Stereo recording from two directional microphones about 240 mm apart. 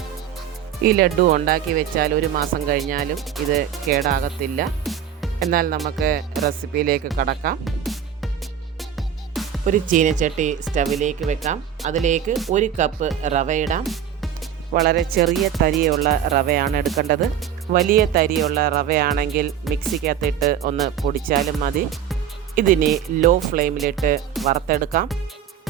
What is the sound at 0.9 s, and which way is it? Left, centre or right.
Speech, right.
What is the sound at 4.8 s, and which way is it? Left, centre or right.
Music, centre.